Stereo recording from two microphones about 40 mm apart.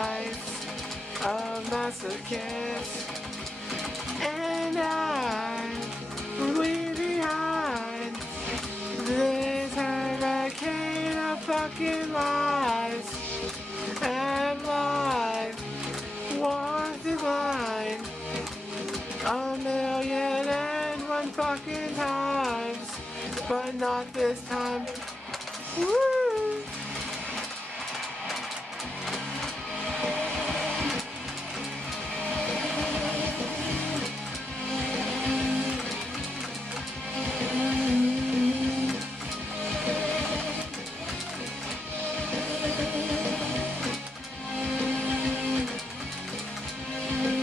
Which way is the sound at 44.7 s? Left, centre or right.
Centre.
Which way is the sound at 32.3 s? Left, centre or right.
Left.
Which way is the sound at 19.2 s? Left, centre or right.
Centre.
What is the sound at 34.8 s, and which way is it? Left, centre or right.
Music, left.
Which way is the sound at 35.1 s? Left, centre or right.
Centre.